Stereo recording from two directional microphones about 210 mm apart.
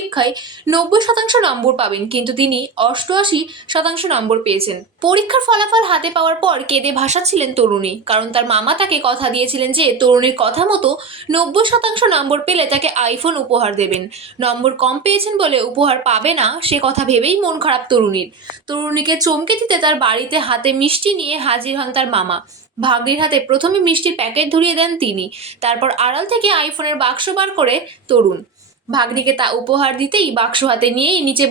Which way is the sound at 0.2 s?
20° right (ahead or behind).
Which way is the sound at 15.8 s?
30° right (ahead or behind).